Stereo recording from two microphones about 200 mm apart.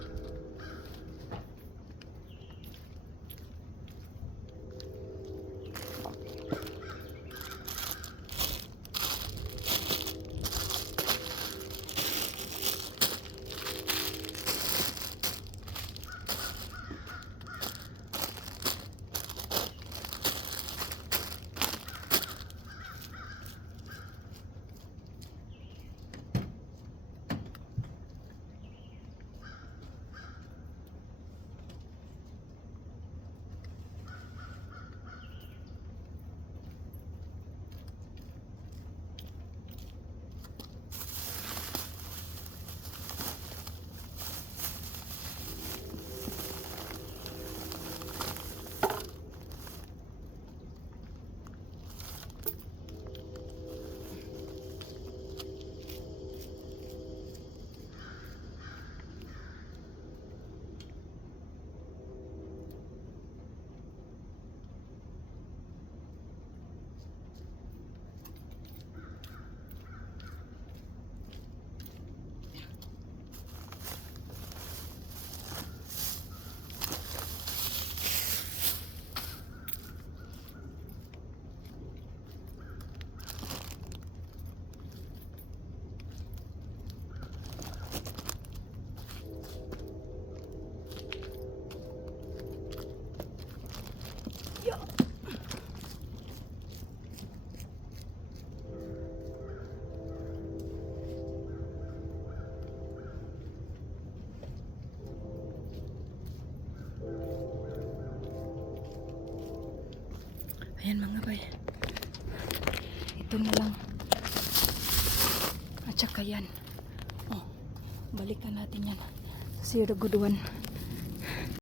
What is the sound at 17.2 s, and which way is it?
Caw, 20° right (ahead or behind).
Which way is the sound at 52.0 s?
10° right (ahead or behind).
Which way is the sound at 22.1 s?
20° right (ahead or behind).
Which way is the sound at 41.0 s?
10° right (ahead or behind).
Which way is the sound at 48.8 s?
5° right (ahead or behind).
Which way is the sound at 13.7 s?
5° right (ahead or behind).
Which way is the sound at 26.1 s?
45° right (ahead or behind).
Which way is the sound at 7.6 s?
30° right (ahead or behind).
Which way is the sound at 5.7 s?
15° right (ahead or behind).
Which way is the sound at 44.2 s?
10° right (ahead or behind).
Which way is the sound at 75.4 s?
15° right (ahead or behind).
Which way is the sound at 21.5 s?
5° right (ahead or behind).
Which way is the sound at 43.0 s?
10° right (ahead or behind).